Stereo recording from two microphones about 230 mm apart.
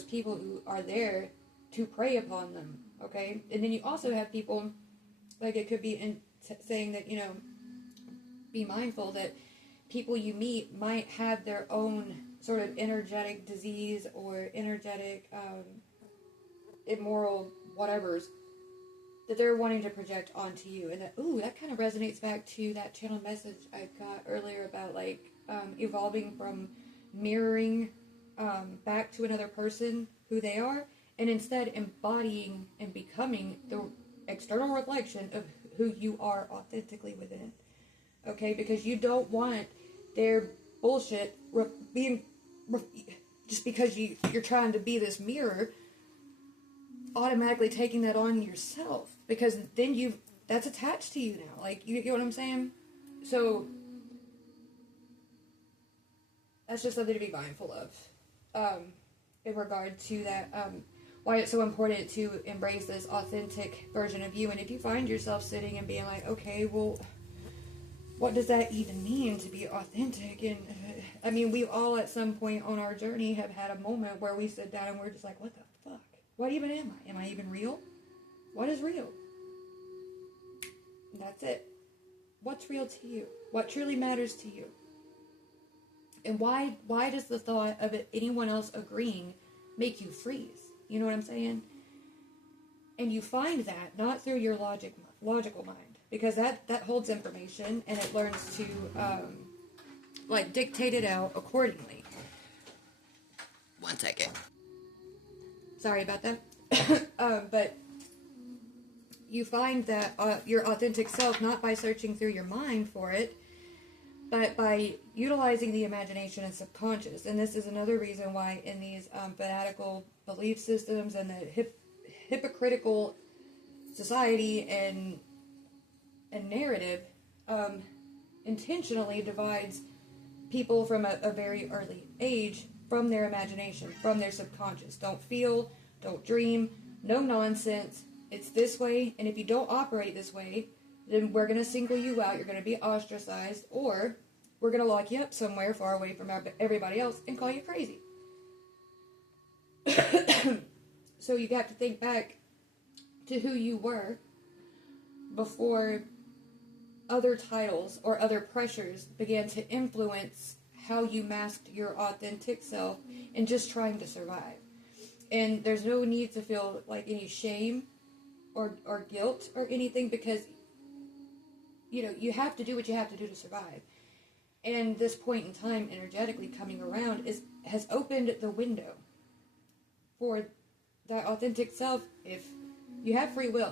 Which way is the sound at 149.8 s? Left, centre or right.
Left.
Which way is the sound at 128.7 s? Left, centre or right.
Left.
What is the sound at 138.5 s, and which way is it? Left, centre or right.
Speech, left.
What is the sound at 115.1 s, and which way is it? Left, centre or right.
A woman's voice, left.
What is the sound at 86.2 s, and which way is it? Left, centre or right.
Speech, left.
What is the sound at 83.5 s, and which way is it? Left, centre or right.
Speech, left.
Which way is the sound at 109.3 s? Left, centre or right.
Left.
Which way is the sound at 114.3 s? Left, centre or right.
Left.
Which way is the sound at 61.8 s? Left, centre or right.
Left.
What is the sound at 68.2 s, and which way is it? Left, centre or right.
A woman's voice, left.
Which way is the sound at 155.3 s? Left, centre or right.
Left.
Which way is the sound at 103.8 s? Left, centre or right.
Left.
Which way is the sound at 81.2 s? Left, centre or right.
Left.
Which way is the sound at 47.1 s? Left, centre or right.
Left.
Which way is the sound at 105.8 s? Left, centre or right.
Left.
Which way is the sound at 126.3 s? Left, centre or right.
Left.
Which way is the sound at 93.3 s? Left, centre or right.
Left.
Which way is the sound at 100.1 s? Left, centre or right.
Left.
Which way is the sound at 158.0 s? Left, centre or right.
Left.